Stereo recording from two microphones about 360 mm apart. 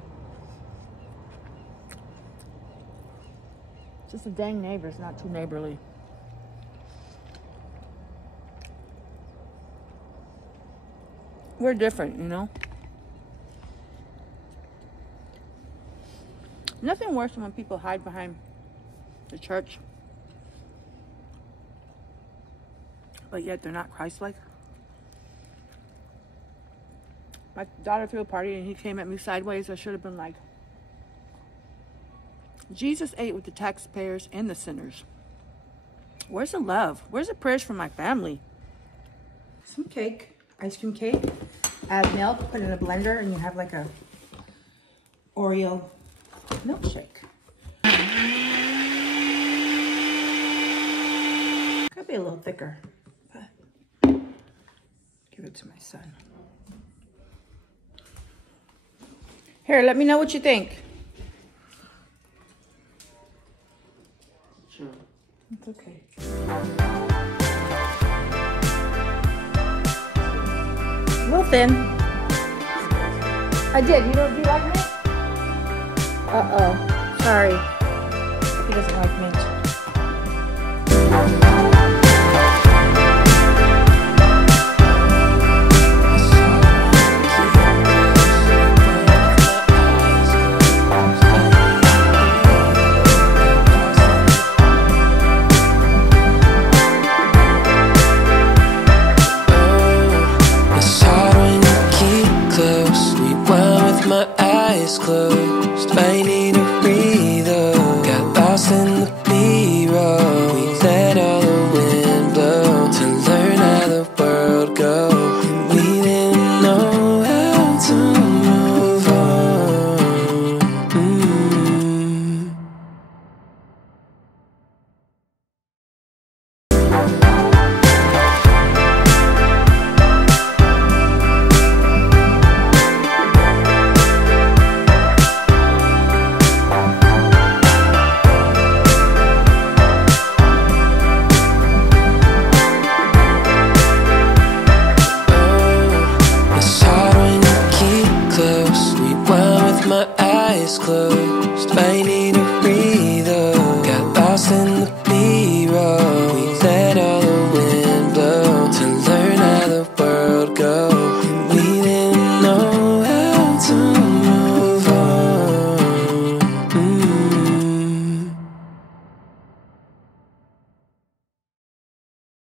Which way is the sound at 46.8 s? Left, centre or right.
Centre.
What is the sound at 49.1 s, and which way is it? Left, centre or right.
Blender, centre.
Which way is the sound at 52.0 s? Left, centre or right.
Centre.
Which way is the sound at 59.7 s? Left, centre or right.
Centre.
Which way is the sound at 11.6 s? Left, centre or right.
Centre.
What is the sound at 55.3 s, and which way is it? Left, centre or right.
A woman's voice, centre.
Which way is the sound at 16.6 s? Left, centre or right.
Centre.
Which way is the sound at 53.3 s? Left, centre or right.
Centre.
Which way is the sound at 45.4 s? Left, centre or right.
Centre.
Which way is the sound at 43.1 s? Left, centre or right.
Centre.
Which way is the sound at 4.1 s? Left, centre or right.
Centre.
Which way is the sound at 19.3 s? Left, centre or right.
Centre.